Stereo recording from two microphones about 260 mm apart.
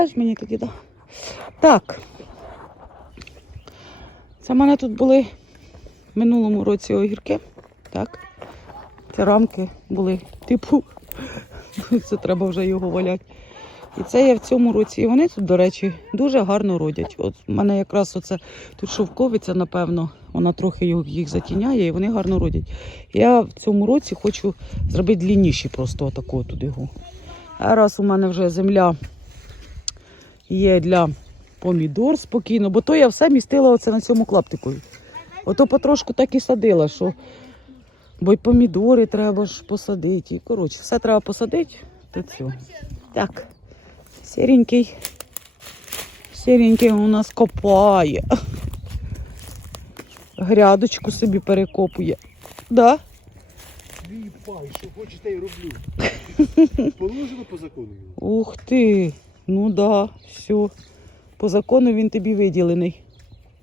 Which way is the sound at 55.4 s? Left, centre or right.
Centre.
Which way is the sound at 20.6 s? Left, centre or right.
Centre.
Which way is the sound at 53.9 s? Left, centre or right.
Centre.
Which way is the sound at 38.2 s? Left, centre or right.
Centre.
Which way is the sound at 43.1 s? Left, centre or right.
Centre.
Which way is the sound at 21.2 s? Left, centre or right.
Centre.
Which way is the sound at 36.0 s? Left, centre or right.
Centre.